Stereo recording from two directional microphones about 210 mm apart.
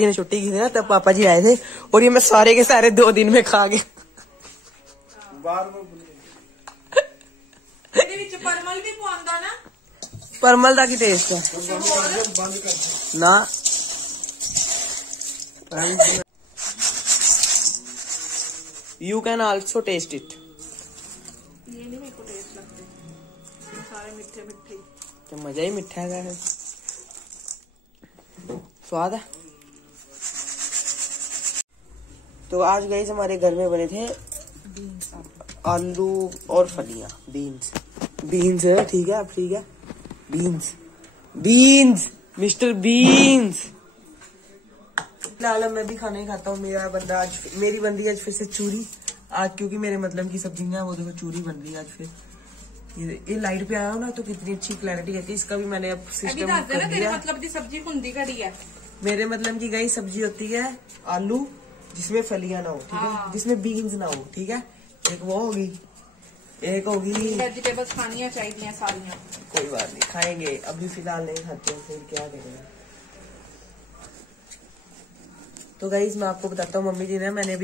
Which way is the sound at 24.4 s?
5° right (ahead or behind).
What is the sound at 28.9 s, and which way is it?
Speech, centre (ahead or behind).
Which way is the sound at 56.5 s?
45° right (ahead or behind).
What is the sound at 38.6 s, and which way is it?
Speech, 25° right (ahead or behind).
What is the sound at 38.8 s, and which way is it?
Speech, 15° right (ahead or behind).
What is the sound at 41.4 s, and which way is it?
Speech, 15° right (ahead or behind).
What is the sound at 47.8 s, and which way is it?
Speech, 15° right (ahead or behind).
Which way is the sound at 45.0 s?
15° right (ahead or behind).